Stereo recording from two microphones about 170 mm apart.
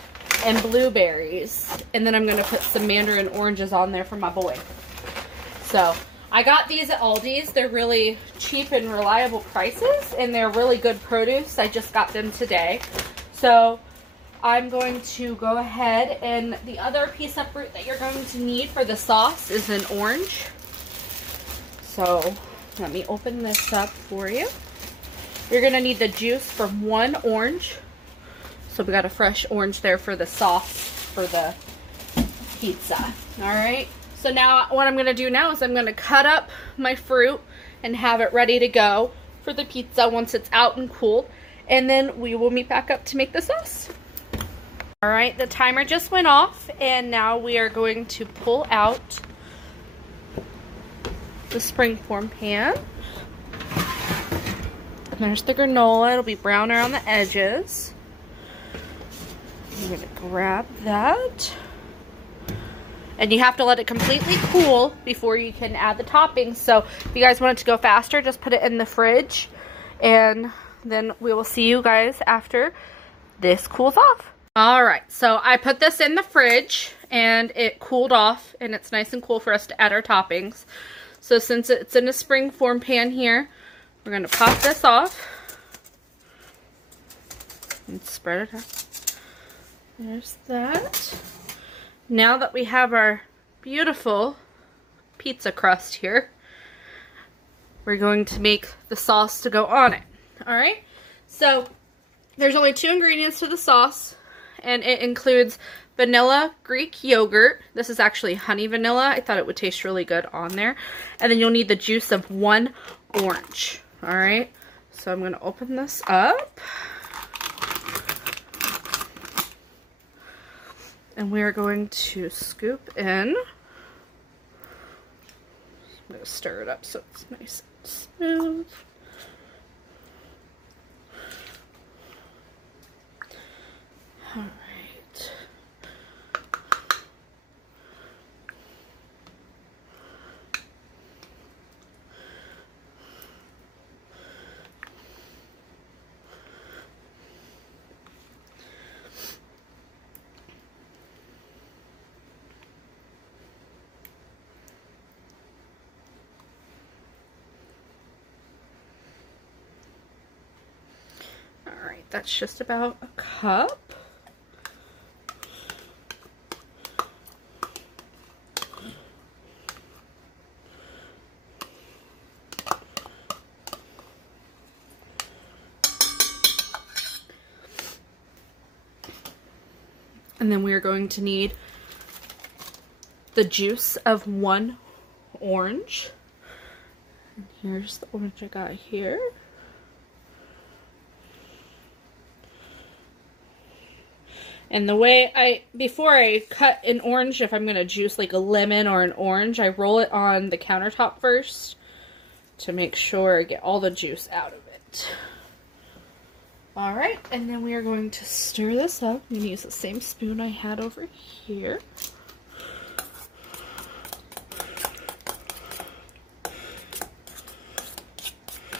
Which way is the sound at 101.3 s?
60° left (ahead or behind).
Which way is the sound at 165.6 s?
15° left (ahead or behind).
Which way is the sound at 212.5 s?
35° left (ahead or behind).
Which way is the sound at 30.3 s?
10° left (ahead or behind).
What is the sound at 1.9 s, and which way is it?
Speech, 45° right (ahead or behind).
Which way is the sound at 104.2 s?
10° left (ahead or behind).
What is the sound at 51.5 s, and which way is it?
Speech, 5° right (ahead or behind).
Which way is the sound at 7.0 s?
50° right (ahead or behind).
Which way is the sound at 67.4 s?
Centre (ahead or behind).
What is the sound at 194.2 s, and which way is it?
Speech, 35° left (ahead or behind).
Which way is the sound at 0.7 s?
25° right (ahead or behind).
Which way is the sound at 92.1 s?
25° right (ahead or behind).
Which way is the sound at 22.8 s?
Centre (ahead or behind).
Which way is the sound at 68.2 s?
20° left (ahead or behind).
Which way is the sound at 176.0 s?
15° left (ahead or behind).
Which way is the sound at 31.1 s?
30° left (ahead or behind).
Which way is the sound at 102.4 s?
50° left (ahead or behind).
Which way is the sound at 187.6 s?
25° left (ahead or behind).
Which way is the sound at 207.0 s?
60° left (ahead or behind).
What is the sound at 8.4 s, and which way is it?
A woman's voice, 20° right (ahead or behind).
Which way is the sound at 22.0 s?
20° right (ahead or behind).